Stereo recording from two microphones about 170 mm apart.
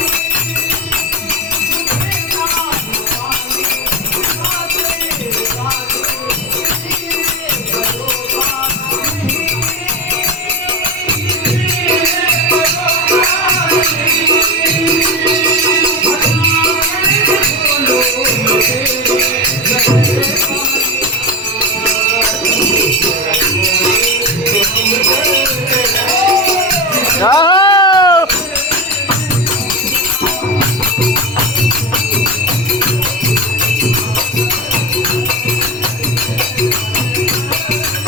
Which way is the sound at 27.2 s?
25° left (ahead or behind).